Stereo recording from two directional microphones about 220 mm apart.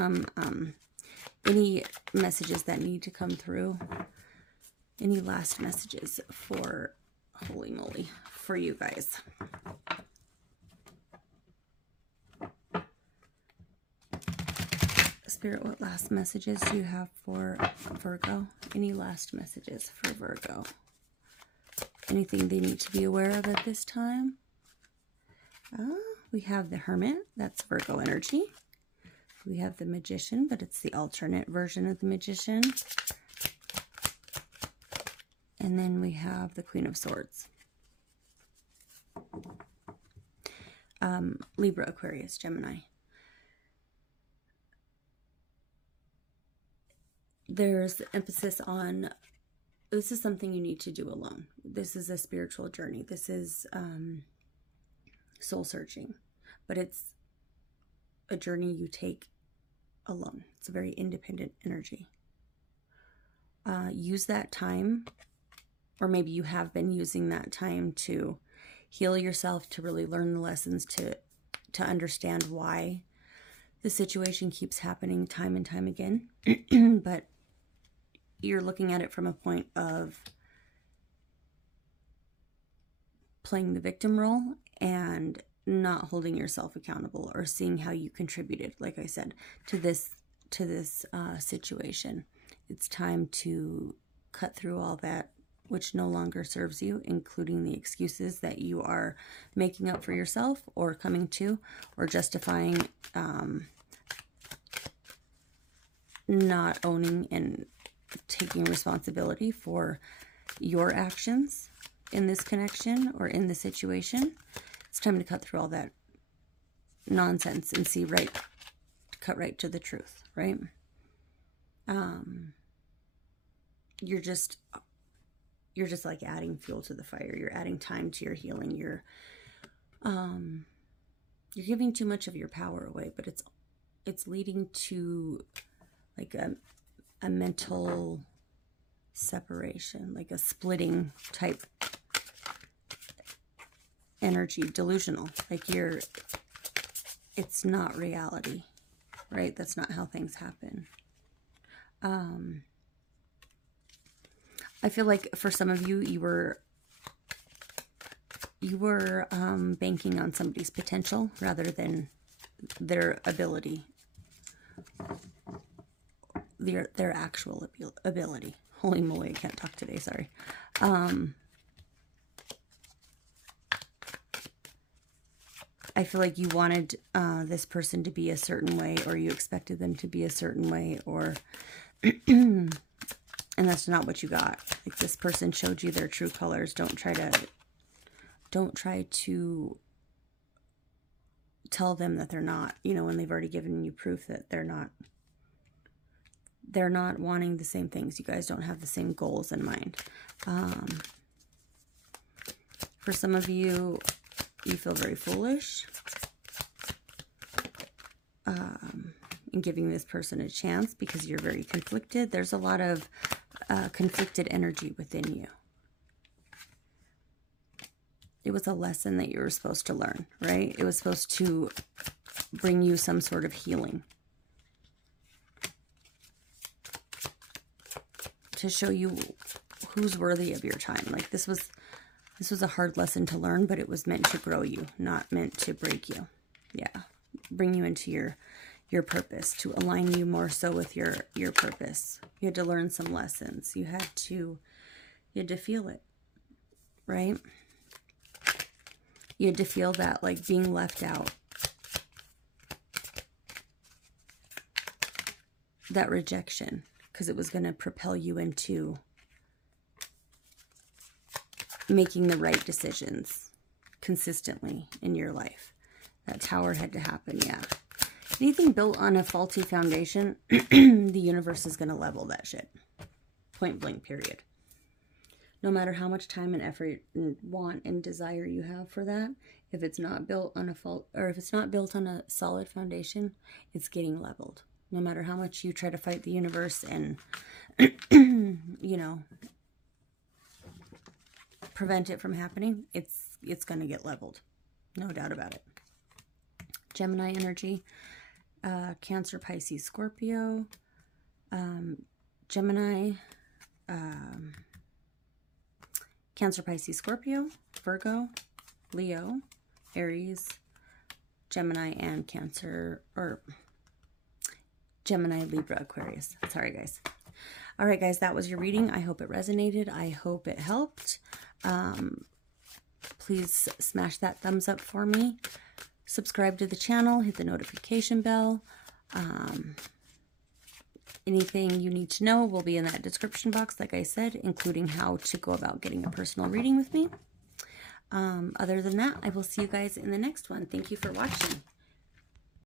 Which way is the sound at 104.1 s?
5° right (ahead or behind).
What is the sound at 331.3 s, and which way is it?
Speech, 55° right (ahead or behind).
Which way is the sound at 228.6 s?
50° right (ahead or behind).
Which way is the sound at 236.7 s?
50° right (ahead or behind).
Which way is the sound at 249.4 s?
50° right (ahead or behind).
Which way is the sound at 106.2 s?
50° right (ahead or behind).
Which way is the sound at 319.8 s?
55° right (ahead or behind).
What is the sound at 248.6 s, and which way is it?
Crumpling, 5° right (ahead or behind).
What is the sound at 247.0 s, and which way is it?
Speech, 50° right (ahead or behind).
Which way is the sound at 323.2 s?
50° right (ahead or behind).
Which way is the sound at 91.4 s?
50° right (ahead or behind).